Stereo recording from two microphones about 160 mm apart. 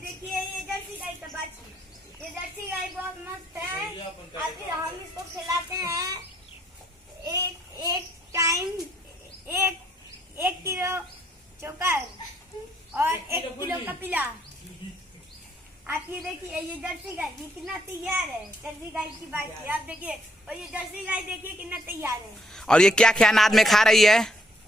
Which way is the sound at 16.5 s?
5° right (ahead or behind).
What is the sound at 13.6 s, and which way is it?
A woman's voice, 10° right (ahead or behind).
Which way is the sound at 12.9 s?
15° right (ahead or behind).